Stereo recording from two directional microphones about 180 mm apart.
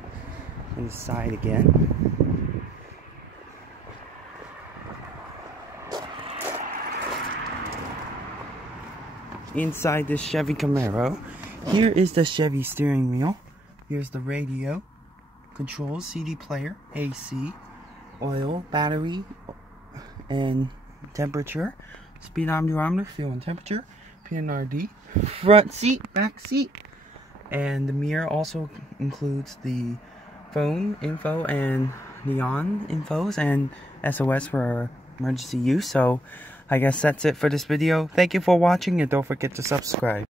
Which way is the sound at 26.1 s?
60° right (ahead or behind).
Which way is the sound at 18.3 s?
25° right (ahead or behind).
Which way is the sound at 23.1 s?
30° right (ahead or behind).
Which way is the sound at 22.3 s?
10° left (ahead or behind).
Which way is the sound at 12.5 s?
10° right (ahead or behind).